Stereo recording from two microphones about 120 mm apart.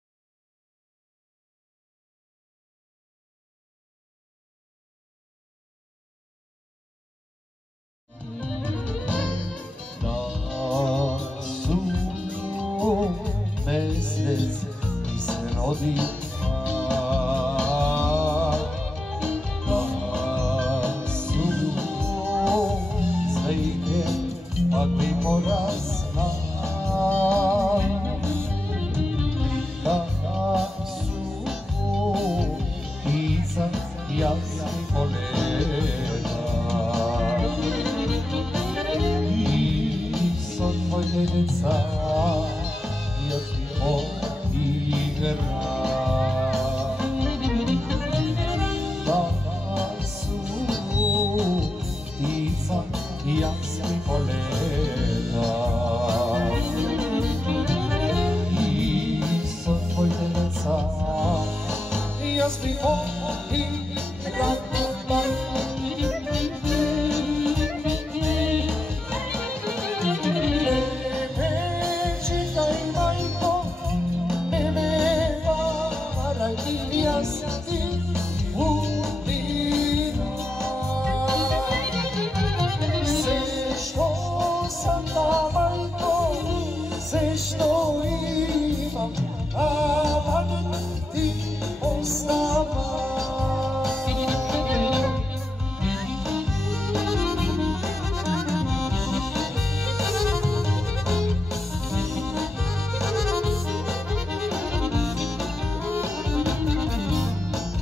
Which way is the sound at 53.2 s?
5° right (ahead or behind).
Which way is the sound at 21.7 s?
20° right (ahead or behind).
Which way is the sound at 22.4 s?
5° left (ahead or behind).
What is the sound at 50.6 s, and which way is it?
Music, 5° right (ahead or behind).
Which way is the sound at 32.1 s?
5° right (ahead or behind).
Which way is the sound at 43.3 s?
Centre (ahead or behind).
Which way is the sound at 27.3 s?
25° right (ahead or behind).